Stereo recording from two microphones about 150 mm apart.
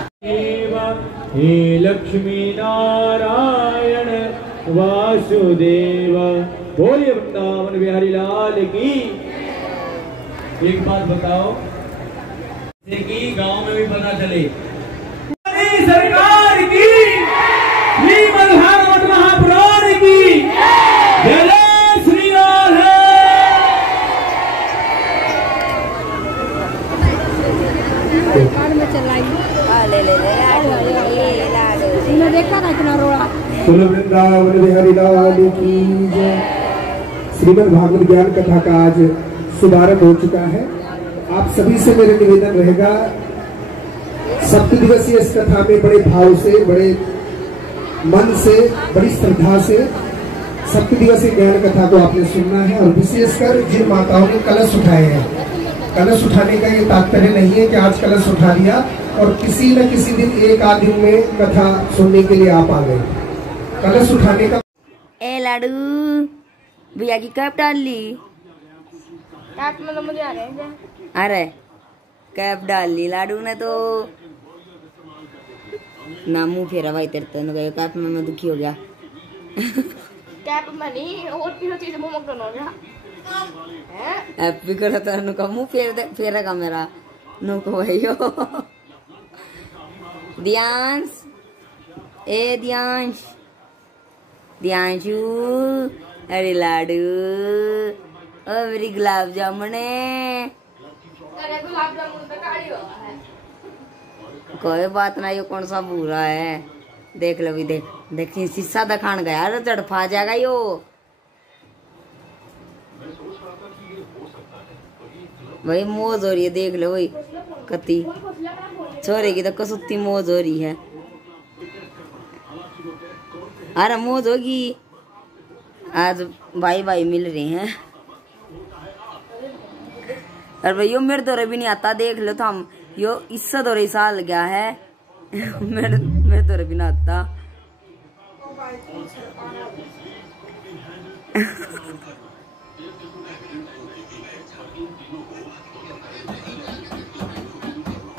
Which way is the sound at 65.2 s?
5° right (ahead or behind).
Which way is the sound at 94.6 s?
10° right (ahead or behind).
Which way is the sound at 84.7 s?
30° right (ahead or behind).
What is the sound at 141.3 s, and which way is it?
A man's voice, 15° right (ahead or behind).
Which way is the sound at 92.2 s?
30° right (ahead or behind).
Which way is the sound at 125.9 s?
10° right (ahead or behind).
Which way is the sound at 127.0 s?
Centre (ahead or behind).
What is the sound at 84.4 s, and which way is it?
Speech, 30° right (ahead or behind).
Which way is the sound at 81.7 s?
10° right (ahead or behind).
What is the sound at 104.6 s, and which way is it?
Speech, 10° right (ahead or behind).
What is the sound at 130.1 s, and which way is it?
A man's voice, 10° right (ahead or behind).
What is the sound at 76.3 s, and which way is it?
Speech, 45° right (ahead or behind).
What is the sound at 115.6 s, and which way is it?
A woman's voice, 5° right (ahead or behind).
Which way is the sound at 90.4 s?
30° right (ahead or behind).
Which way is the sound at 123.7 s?
Centre (ahead or behind).